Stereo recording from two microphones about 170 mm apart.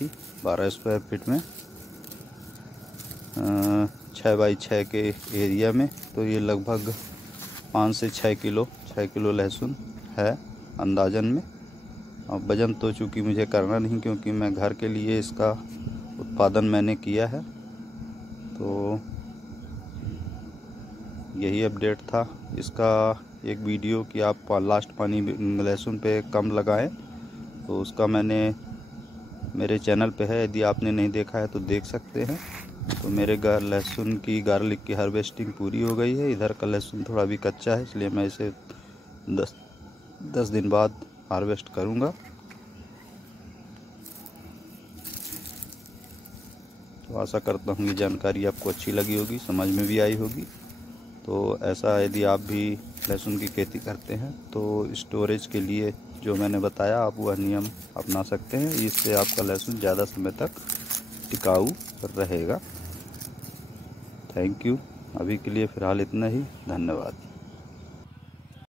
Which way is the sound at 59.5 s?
Centre (ahead or behind).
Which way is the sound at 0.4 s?
Centre (ahead or behind).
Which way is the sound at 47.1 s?
Centre (ahead or behind).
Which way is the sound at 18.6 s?
15° left (ahead or behind).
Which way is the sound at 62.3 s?
15° left (ahead or behind).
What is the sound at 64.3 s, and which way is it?
Speech, 15° left (ahead or behind).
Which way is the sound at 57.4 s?
15° left (ahead or behind).